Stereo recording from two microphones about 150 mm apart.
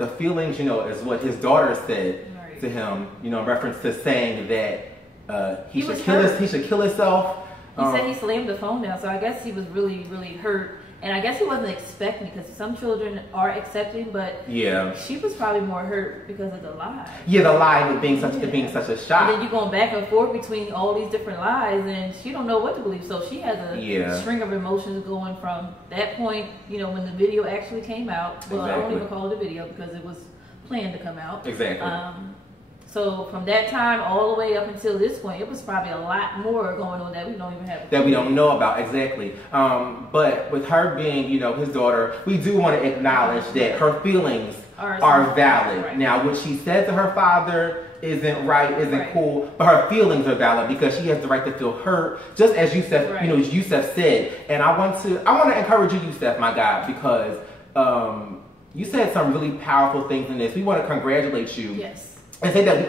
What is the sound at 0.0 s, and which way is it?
Speech, 5° left (ahead or behind).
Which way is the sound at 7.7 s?
5° right (ahead or behind).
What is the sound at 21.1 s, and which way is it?
Speech, 5° right (ahead or behind).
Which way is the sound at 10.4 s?
5° right (ahead or behind).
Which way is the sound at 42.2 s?
5° left (ahead or behind).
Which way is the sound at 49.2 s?
5° left (ahead or behind).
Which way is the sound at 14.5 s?
10° left (ahead or behind).